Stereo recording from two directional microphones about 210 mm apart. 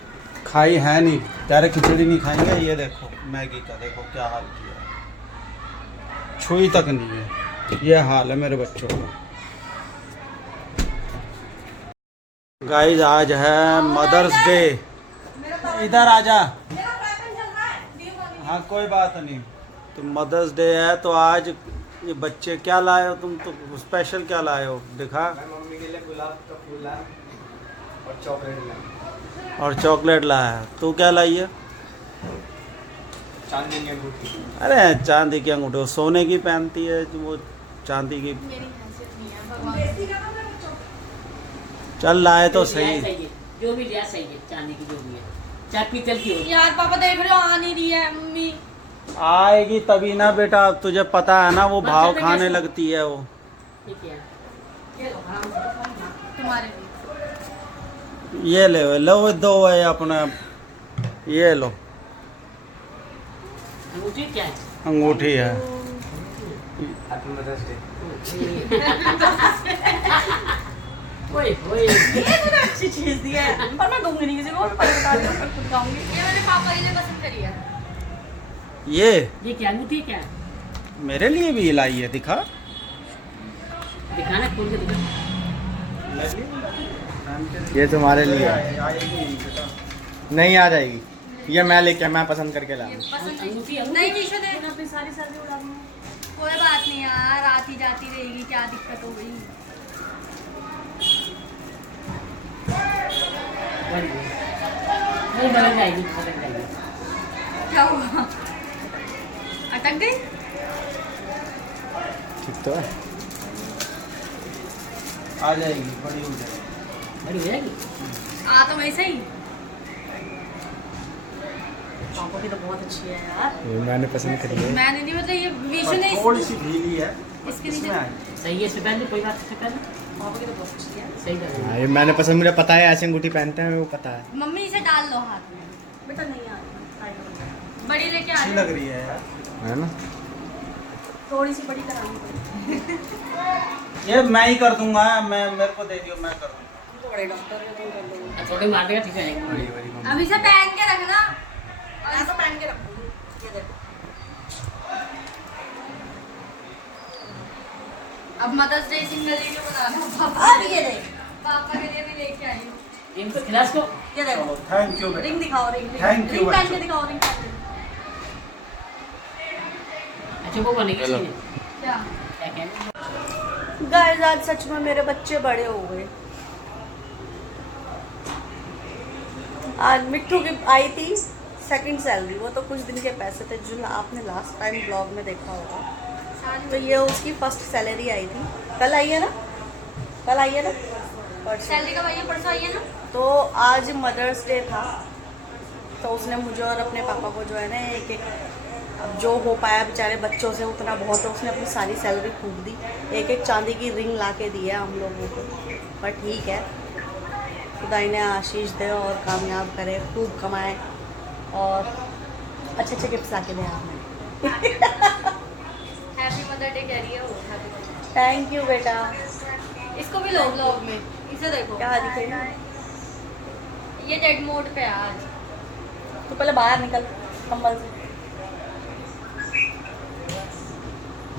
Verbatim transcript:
खाई है नहीं, तेरे खिचड़ी नहीं खाएंगे। ये देखो मैगी का देखो क्या हाल किया, छुई तक नहीं है। ये हाल है मेरे बच्चों का। गाइस आज है मदर्स डे। इधर आजा। हाँ कोई बात नहीं। तो मदर्स डे है तो आज ये बच्चे क्या लाए हो तुम? तो स्पेशल क्या लाए हो दिखा। मम्मी के लिए गुलाब का फूल लाया और चॉकलेट लाया। और चॉकलेट लाया। तू क्या लाई है? चांदी की अंगूठी। अरे चांदी की अंगूठी सोने की पहनती है वो चांदी की। चल लाए तो सही, जो भी लिया सही है। चांदी की जो भी है चाहे पीतल की हो। यार पापा देख रहे हो आ नहीं रही है मम्मी। आएगी तभी ना बेटा, तुझे पता है ना वो भाव खाने लगती है वो। ठीक है तुम्हारे लिए ये ले लो दो है अपना। ये लो अंगूठी। क्या है? अंगूठी है। ओए ओए ये तो अच्छी चीज दी है पर मैं दूंगी नहीं किसी को। मैं बता दूं पर खुद खाऊंगी। ये मैंने पापा के लिए पसंद करी है। ये ये क्या अंगूठी क्या है? मेरे लिए भी लाई है। दिखा दिखाना खोल के दिखा। ये तुम्हारे लिए नहीं आ जाएगी। ये मैं लेके मैं पसंद करके लाऊं। नहीं टी शर्ट है अपनी सारी सर्दी उड़ा दूंगा। कोई बात नहीं यार आती जाती रहेगी, क्या दिक्कत हो गई। नहीं बदल जाएगी, बदल जाएगी। क्या हुआ? अटक गई? ठीक तो है। आ जाएगी, बड़ी हो जाएगी। बड़ी हो जाएगी? आ तो वैसे ही। पापा की तो बहुत अच्छी है यार। मैंने पसंद करी है। मैंने नहीं मतलब ये विशु ने थोड़ी सी ढीली है। इसके नीचे सही है। इससे पहले कोई बात नहीं। पहले पापा की तो बहुत अच्छी है। सही कर रही है। ये मैंने पसंद, मुझे पता है ऐसे अंगूठी पहनते हैं वो पता है। मम्मी इसे डाल लो हाथ में। बेटा नहीं आ रही। बड़ी लेके आ रही लग रही है यार, है ना? थोड़ी सी बड़ी करानी पड़ेगी। ये मैं ही कर दूंगा। मैं मेरे को दे दियो, मैं कर दूंगा। तो बड़े डॉक्टर है तो कर दूंगा। छोटे मार देगा ठीक है। अभी से पहन के रखना। मैं तो पहन के रखूंगी। ये देखो अब मदर्स डे सिंगल वीडियो बनाना पापा। ये देख पापा के लिए भी लेके आई हूं। इनको खिलास को। ये देखो थैंक यू। रिंग दिखाओ। Ring thank you. पहन के दिखाओ। रिंग अच्छा वो बनेगी क्या? क्या कहना गाइस आज सच में मेरे बच्चे बड़े हो गए। आज मिट्टू की आई थी सेकंड सैलरी। वो तो कुछ दिन के पैसे थे जो आपने लास्ट टाइम ब्लॉग में देखा होगा। तो ये उसकी फर्स्ट सैलरी आई थी। कल आई है ना? कल आई है ना? सैलरी कब आई है? परसों आई है ना? तो आज मदर्स डे था तो उसने मुझे और अपने पापा को जो है ना एक एक अब जो हो पाया बेचारे बच्चों से उतना बहुत है। उसने अपनी सारी सैलरी फूंक दी। एक एक चांदी की रिंग ला के दी है हम लोगों को। पर ठीक है, खुदा इन्हें आशीष दे और कामयाब करे, खूब कमाए और अच्छे अच्छे गिफ्ट ला के दे आपने। हैप्पी मदर डे कह रही है वो। थैंक यू बेटा। इसको भी लो ब्लॉग में। इसे देखो क्या दिखेगा। ये डेड मोड पे आज। तो पहले बाहर निकल कंबल से।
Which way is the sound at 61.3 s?
15° right (ahead or behind).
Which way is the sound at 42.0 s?
15° right (ahead or behind).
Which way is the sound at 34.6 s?
15° right (ahead or behind).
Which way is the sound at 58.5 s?
10° right (ahead or behind).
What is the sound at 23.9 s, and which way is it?
Speech, 15° right (ahead or behind).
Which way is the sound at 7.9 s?
40° left (ahead or behind).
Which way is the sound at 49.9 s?
5° left (ahead or behind).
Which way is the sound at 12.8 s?
15° right (ahead or behind).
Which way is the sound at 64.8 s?
Centre (ahead or behind).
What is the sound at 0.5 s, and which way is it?
Speech, 10° left (ahead or behind).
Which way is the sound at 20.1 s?
20° right (ahead or behind).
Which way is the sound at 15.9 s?
15° right (ahead or behind).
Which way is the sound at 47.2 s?
20° right (ahead or behind).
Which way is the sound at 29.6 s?
10° right (ahead or behind).